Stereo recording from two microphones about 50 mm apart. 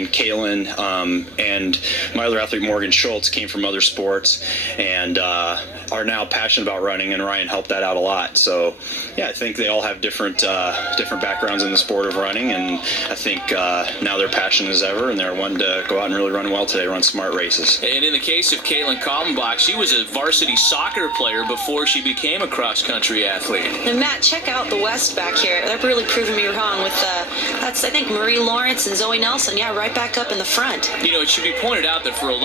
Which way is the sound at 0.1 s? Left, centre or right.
Left.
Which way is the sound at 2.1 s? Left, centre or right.
Centre.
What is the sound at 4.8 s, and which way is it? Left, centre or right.
Speech, left.